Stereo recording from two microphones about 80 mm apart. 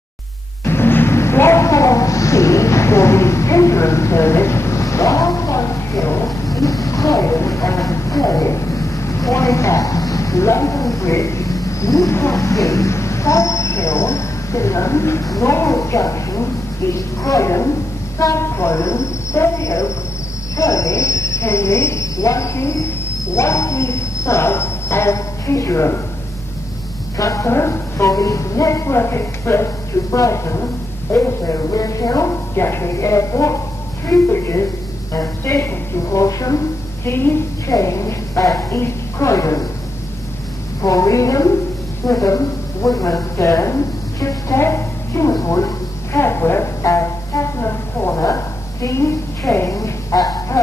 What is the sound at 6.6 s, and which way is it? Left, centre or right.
Vehicle, left.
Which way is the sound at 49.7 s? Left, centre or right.
Left.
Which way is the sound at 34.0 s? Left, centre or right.
Left.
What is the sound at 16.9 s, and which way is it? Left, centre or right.
A woman's voice, left.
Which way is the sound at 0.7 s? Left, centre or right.
Left.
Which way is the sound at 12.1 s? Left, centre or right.
Left.